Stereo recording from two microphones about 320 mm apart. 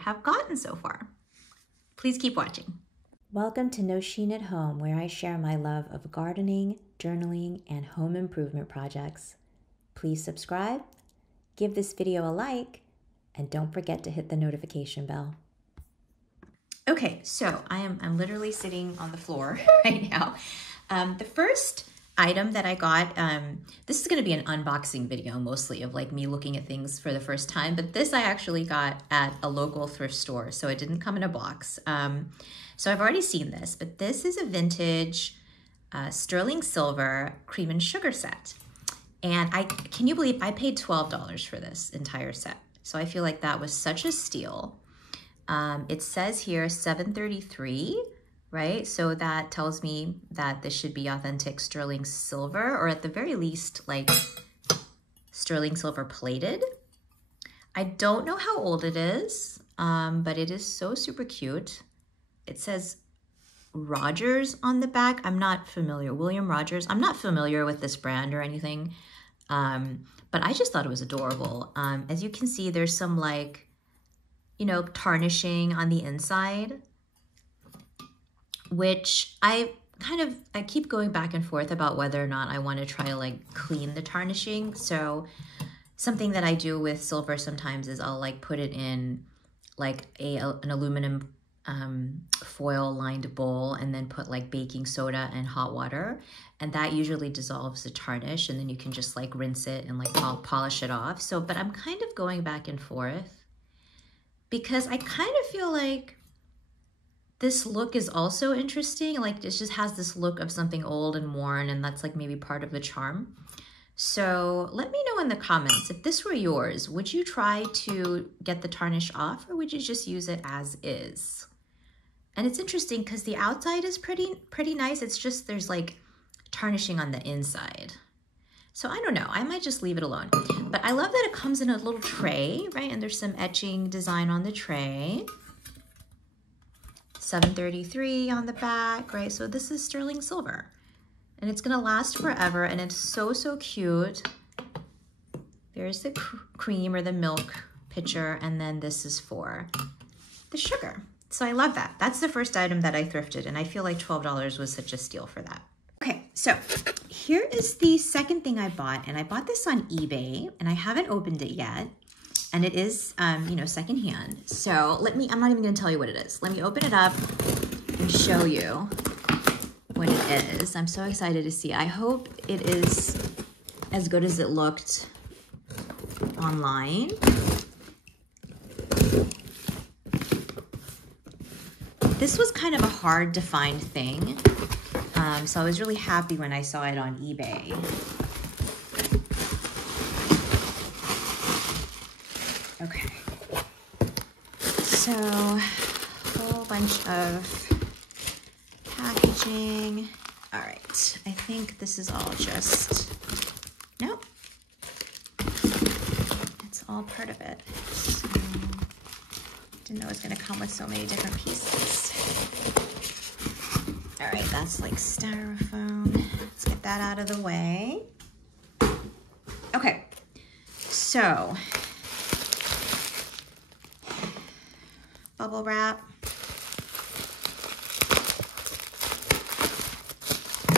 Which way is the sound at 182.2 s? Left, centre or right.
Centre.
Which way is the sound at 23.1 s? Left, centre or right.
Centre.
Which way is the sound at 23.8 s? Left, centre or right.
Centre.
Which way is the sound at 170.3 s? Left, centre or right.
Centre.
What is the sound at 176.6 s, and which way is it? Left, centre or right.
Speech, centre.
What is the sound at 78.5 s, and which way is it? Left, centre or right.
Speech, centre.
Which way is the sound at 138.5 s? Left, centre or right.
Centre.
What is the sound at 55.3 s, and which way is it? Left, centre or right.
Speech, centre.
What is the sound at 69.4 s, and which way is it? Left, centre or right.
Speech, centre.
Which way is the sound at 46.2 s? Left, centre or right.
Centre.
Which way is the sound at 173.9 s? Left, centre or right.
Centre.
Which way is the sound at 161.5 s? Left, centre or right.
Centre.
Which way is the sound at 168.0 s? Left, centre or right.
Centre.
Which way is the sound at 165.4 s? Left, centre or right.
Right.